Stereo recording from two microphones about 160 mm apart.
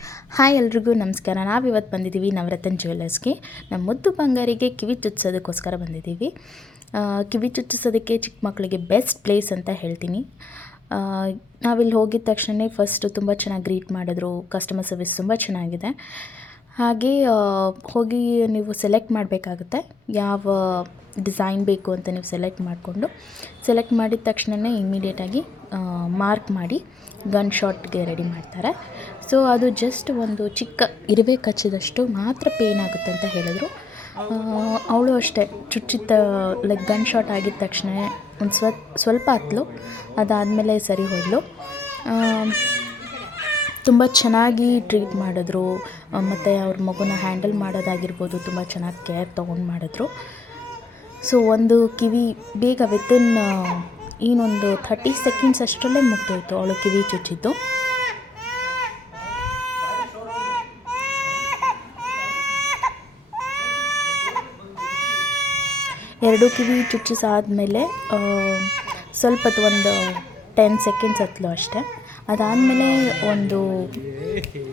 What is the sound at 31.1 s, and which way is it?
A woman's voice, 25° left (ahead or behind).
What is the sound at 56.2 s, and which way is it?
Speech, 15° left (ahead or behind).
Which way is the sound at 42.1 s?
15° right (ahead or behind).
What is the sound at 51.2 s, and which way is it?
A child's voice, 15° left (ahead or behind).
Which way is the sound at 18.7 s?
15° left (ahead or behind).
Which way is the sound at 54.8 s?
15° left (ahead or behind).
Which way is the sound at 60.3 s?
5° right (ahead or behind).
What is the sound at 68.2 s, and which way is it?
Speech, centre (ahead or behind).